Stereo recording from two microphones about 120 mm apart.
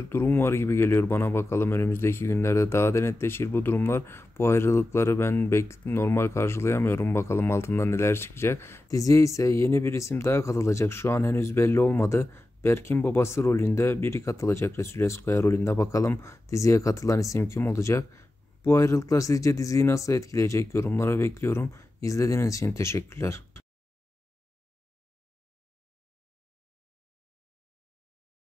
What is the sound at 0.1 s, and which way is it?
Speech, 20° left (ahead or behind).